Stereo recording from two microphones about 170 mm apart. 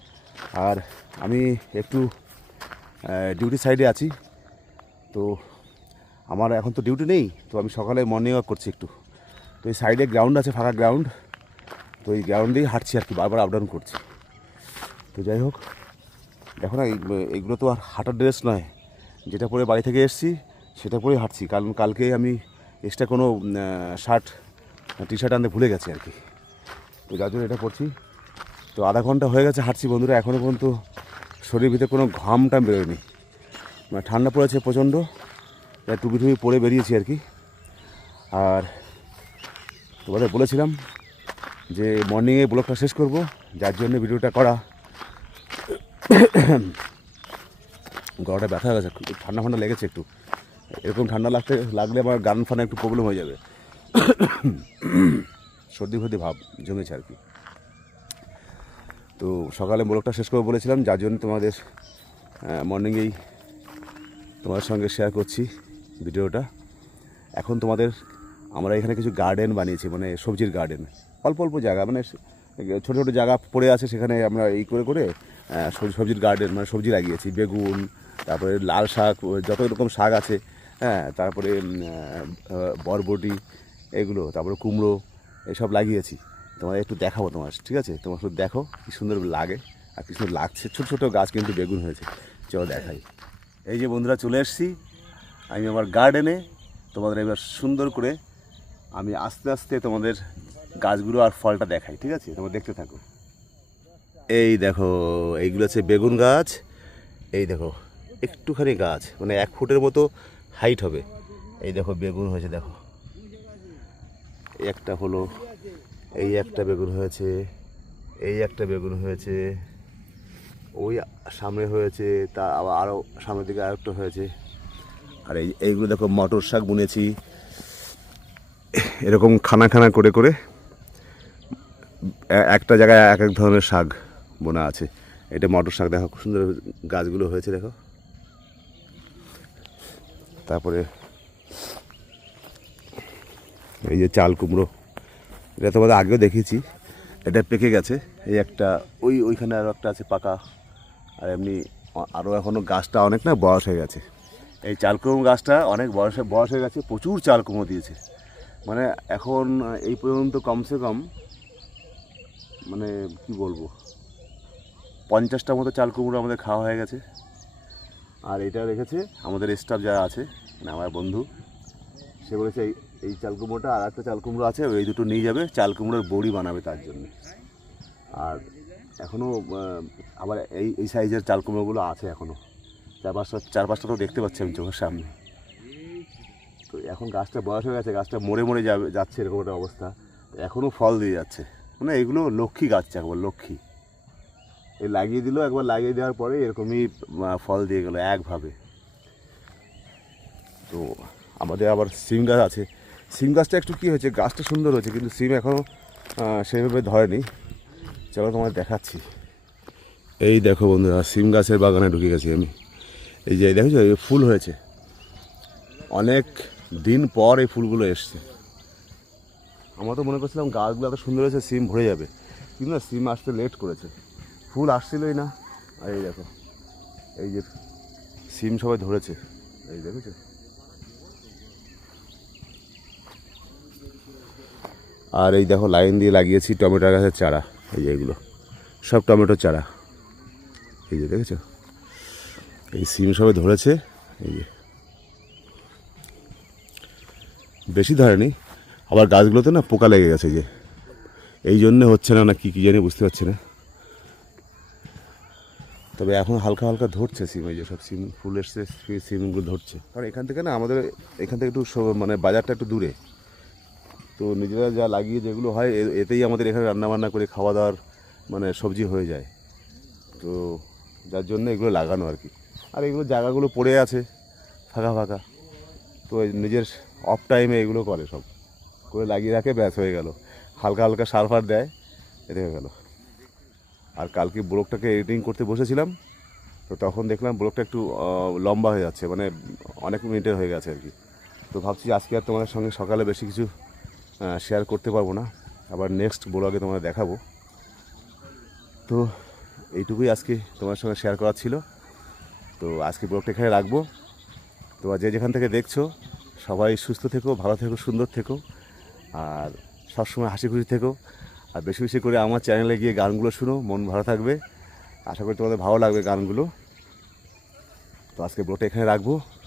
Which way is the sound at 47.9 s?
5° left (ahead or behind).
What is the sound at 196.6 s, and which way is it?
Speech, 15° left (ahead or behind).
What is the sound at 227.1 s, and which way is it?
Speech, 5° left (ahead or behind).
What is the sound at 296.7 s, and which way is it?
Speech, 10° left (ahead or behind).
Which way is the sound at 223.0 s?
Centre (ahead or behind).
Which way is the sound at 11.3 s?
5° left (ahead or behind).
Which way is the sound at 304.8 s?
5° left (ahead or behind).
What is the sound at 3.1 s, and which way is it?
Speech, 10° left (ahead or behind).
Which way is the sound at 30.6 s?
5° left (ahead or behind).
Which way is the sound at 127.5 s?
20° left (ahead or behind).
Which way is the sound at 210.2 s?
40° left (ahead or behind).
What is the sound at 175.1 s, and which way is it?
Speech, 10° left (ahead or behind).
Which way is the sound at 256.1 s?
35° left (ahead or behind).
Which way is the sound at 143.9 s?
10° left (ahead or behind).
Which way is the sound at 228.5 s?
5° right (ahead or behind).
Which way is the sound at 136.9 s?
5° left (ahead or behind).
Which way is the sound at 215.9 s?
30° left (ahead or behind).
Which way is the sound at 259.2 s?
35° left (ahead or behind).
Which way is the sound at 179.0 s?
Centre (ahead or behind).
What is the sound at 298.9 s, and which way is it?
Speech, 10° left (ahead or behind).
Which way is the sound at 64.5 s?
Centre (ahead or behind).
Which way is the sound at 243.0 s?
30° left (ahead or behind).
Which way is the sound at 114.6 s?
5° left (ahead or behind).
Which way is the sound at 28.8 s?
15° left (ahead or behind).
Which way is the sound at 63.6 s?
Centre (ahead or behind).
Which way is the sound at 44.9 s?
Centre (ahead or behind).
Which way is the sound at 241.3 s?
10° left (ahead or behind).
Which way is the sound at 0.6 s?
10° left (ahead or behind).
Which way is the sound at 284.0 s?
5° left (ahead or behind).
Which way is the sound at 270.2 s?
15° left (ahead or behind).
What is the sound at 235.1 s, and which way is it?
A man's voice, 30° left (ahead or behind).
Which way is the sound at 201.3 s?
15° left (ahead or behind).